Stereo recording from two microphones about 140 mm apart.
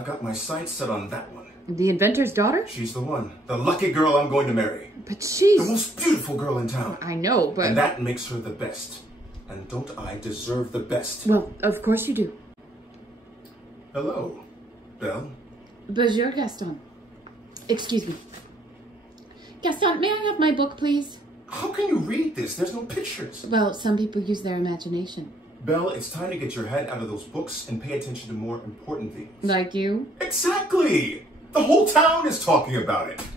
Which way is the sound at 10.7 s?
5° right (ahead or behind).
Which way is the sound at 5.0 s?
20° right (ahead or behind).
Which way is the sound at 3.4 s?
5° right (ahead or behind).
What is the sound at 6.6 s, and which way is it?
Speech, 5° right (ahead or behind).